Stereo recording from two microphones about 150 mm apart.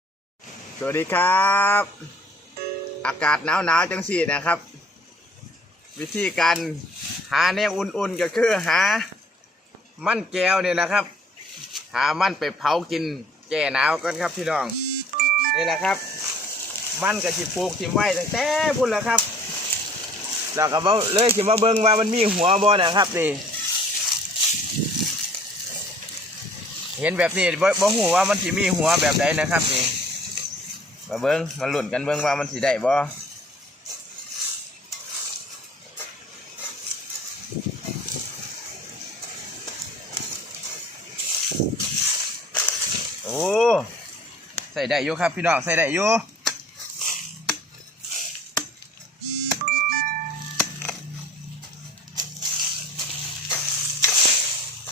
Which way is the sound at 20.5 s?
20° right (ahead or behind).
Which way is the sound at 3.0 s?
5° left (ahead or behind).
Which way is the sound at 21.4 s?
40° right (ahead or behind).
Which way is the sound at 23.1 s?
15° right (ahead or behind).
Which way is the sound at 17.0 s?
15° right (ahead or behind).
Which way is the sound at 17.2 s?
Centre (ahead or behind).